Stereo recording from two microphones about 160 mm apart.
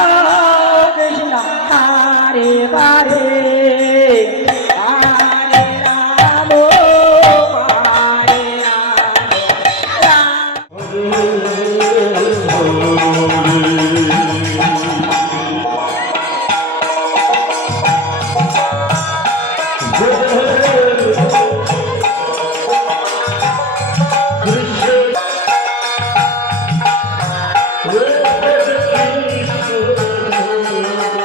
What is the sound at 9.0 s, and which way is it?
Music, 45° left (ahead or behind).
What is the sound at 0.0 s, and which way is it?
Music, 40° left (ahead or behind).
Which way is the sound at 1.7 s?
45° left (ahead or behind).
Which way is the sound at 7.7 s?
35° left (ahead or behind).